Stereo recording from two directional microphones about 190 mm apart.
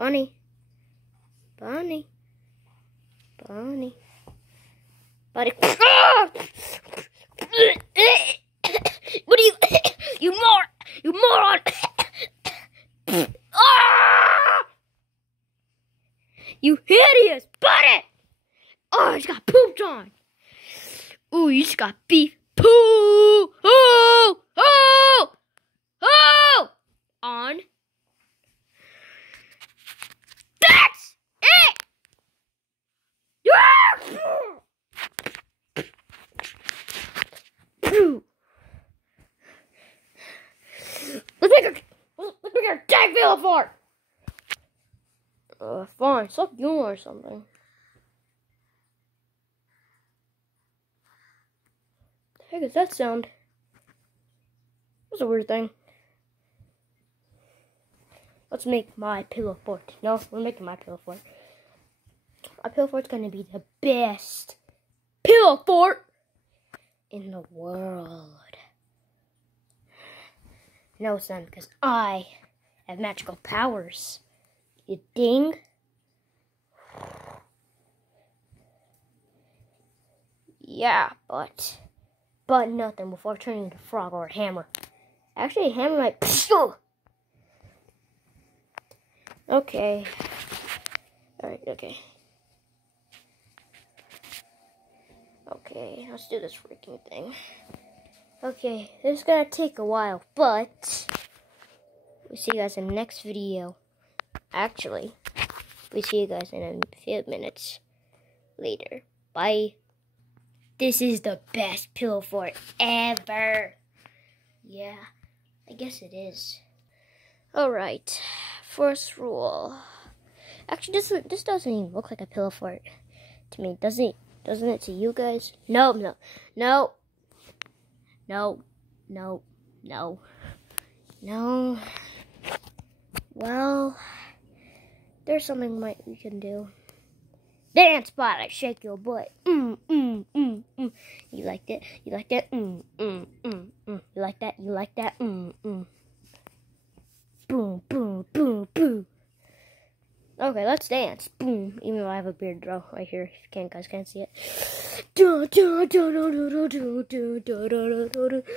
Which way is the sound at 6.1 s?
20° right (ahead or behind).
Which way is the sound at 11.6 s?
5° right (ahead or behind).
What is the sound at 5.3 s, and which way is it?
Speech, 20° right (ahead or behind).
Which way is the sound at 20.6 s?
10° right (ahead or behind).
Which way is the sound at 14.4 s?
15° left (ahead or behind).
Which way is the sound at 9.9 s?
15° right (ahead or behind).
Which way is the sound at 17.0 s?
15° right (ahead or behind).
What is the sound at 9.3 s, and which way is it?
Speech, 30° right (ahead or behind).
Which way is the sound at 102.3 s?
10° right (ahead or behind).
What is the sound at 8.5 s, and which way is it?
Cough, 25° right (ahead or behind).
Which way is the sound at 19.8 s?
Centre (ahead or behind).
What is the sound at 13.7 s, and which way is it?
Groan, 10° left (ahead or behind).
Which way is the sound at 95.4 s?
20° right (ahead or behind).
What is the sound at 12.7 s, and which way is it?
Fart, 20° right (ahead or behind).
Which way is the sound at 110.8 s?
5° right (ahead or behind).